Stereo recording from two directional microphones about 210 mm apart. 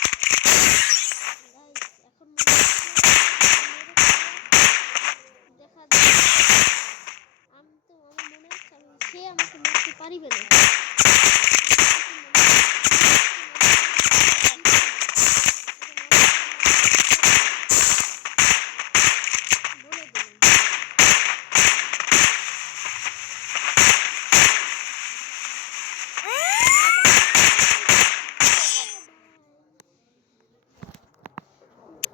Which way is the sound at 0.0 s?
50° left (ahead or behind).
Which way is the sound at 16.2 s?
50° left (ahead or behind).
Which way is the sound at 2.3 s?
50° left (ahead or behind).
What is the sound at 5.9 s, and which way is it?
Gunshot, 50° left (ahead or behind).